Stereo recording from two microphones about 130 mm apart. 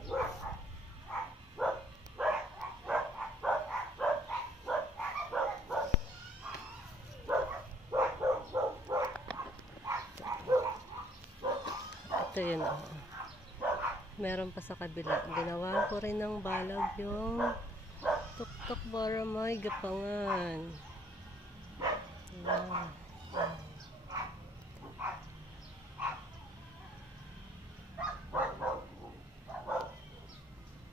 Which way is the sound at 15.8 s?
15° left (ahead or behind).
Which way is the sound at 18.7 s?
30° left (ahead or behind).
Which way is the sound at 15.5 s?
20° left (ahead or behind).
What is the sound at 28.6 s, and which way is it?
Dog, 10° right (ahead or behind).